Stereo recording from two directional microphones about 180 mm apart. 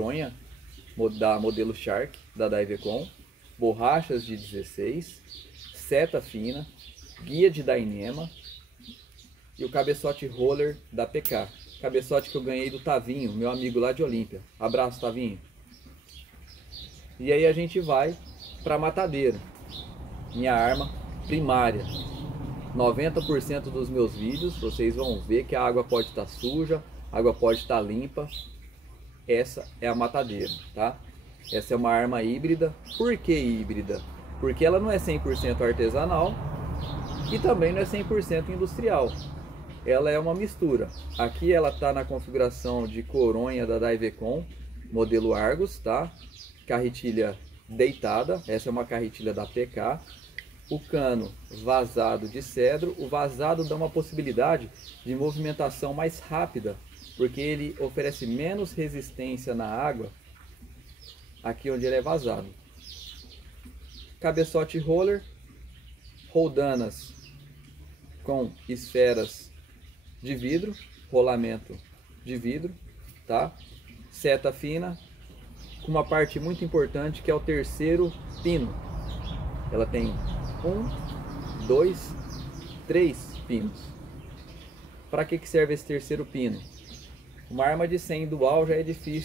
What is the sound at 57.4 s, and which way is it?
Speech, 5° right (ahead or behind).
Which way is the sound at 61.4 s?
5° right (ahead or behind).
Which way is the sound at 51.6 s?
5° right (ahead or behind).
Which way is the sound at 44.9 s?
5° right (ahead or behind).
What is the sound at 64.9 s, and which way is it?
Speech, 40° right (ahead or behind).